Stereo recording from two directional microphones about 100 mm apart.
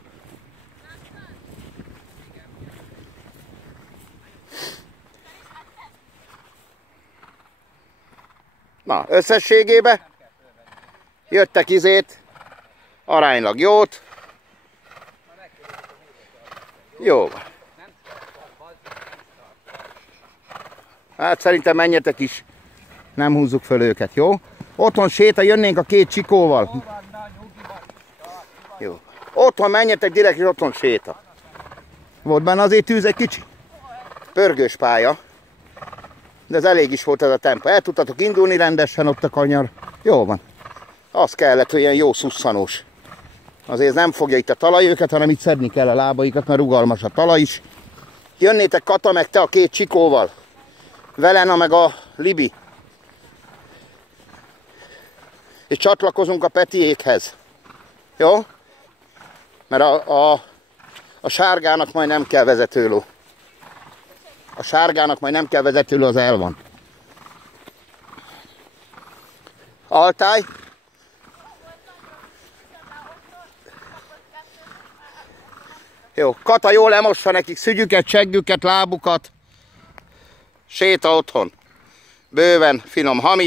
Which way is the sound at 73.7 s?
20° left (ahead or behind).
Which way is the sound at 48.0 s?
45° left (ahead or behind).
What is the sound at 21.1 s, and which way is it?
Speech, 15° left (ahead or behind).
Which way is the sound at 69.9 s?
25° left (ahead or behind).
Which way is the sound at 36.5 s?
35° left (ahead or behind).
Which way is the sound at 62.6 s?
40° left (ahead or behind).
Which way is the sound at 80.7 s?
5° left (ahead or behind).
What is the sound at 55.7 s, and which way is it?
Speech, 55° left (ahead or behind).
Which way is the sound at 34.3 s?
40° left (ahead or behind).